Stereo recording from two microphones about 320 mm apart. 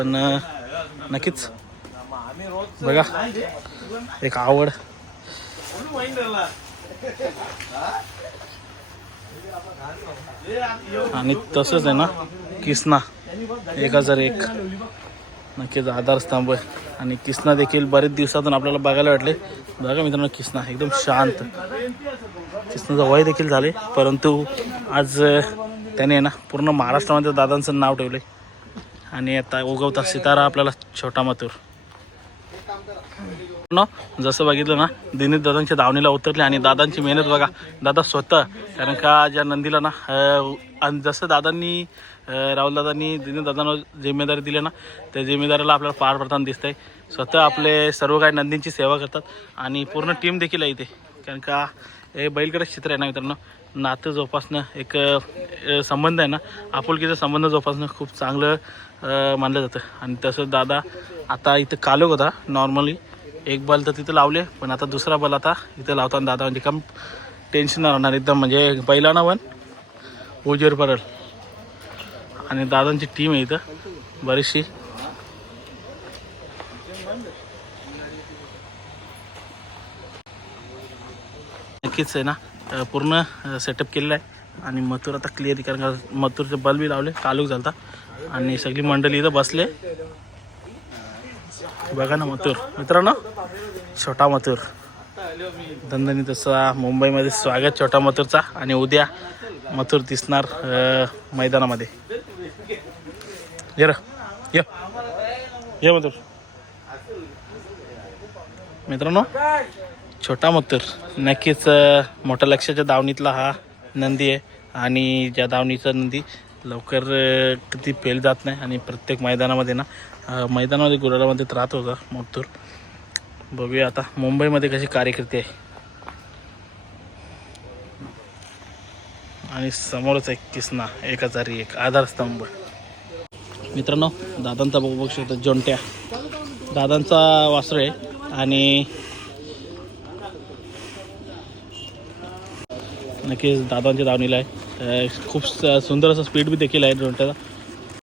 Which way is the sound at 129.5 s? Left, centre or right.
Centre.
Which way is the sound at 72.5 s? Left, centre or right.
Centre.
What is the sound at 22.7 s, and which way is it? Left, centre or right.
Speech, centre.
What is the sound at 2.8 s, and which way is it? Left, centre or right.
Speech, centre.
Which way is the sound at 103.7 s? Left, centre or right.
Centre.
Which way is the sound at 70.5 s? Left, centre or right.
Centre.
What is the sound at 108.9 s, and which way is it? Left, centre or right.
A man's voice, centre.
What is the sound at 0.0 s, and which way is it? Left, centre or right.
Speech, centre.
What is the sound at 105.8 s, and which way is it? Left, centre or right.
A man's voice, centre.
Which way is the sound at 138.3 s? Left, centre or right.
Centre.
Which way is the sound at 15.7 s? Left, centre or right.
Centre.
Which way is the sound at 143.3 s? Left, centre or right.
Centre.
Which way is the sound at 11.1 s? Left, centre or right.
Centre.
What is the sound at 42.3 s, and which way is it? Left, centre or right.
A man's voice, centre.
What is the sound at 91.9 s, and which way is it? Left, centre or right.
A man's voice, centre.